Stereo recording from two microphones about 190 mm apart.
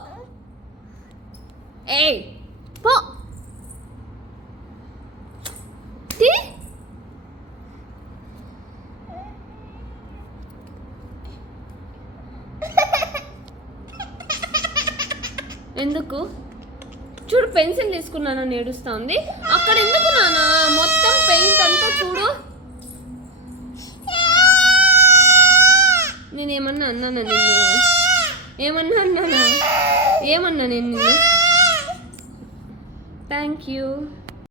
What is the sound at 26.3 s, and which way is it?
Speech, 40° right (ahead or behind).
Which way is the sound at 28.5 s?
50° right (ahead or behind).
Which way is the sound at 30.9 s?
15° right (ahead or behind).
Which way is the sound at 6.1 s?
40° right (ahead or behind).